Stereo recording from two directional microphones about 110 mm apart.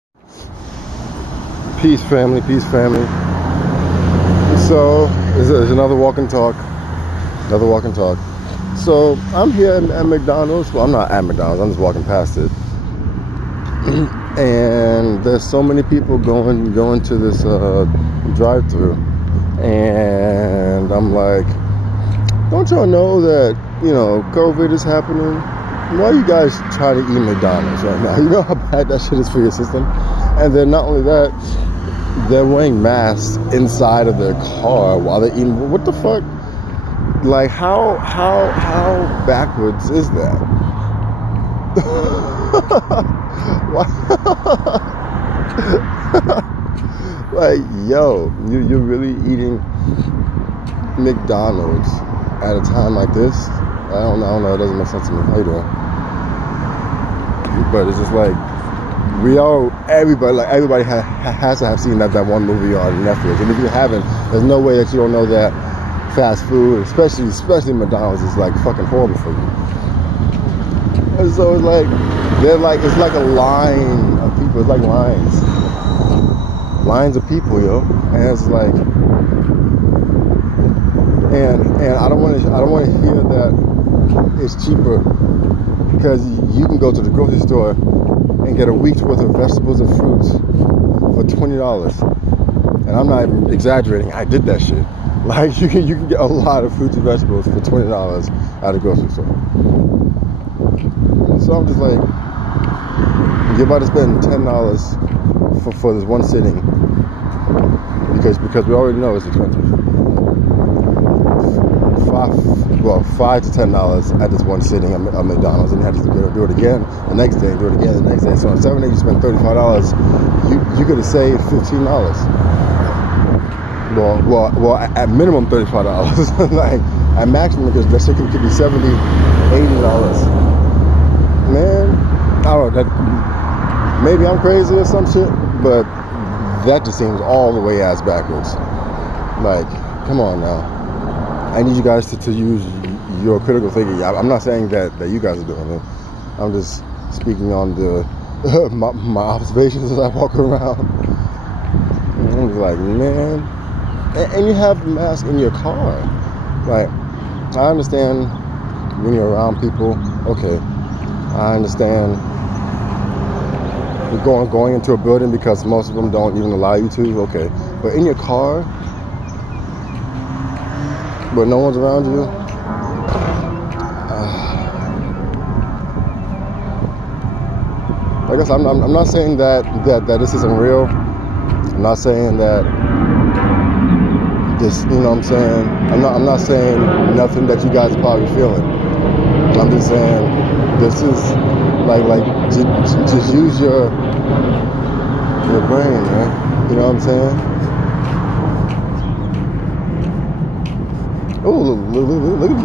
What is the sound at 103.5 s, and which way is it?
Speech, 35° left (ahead or behind).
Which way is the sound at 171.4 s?
45° left (ahead or behind).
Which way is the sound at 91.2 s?
35° left (ahead or behind).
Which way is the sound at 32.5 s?
60° left (ahead or behind).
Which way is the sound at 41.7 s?
40° left (ahead or behind).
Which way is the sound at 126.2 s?
30° left (ahead or behind).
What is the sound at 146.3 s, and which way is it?
Speech, 30° left (ahead or behind).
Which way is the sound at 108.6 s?
15° left (ahead or behind).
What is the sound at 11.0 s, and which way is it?
Speech, 20° left (ahead or behind).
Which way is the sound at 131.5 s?
35° left (ahead or behind).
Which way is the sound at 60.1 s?
35° left (ahead or behind).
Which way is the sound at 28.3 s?
40° left (ahead or behind).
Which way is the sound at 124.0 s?
35° left (ahead or behind).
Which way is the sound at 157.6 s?
40° left (ahead or behind).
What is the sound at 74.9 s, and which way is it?
Speech, 30° left (ahead or behind).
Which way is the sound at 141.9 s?
20° left (ahead or behind).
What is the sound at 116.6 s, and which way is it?
Speech, 30° left (ahead or behind).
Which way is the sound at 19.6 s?
10° left (ahead or behind).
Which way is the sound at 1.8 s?
15° left (ahead or behind).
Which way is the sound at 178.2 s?
40° left (ahead or behind).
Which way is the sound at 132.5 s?
20° left (ahead or behind).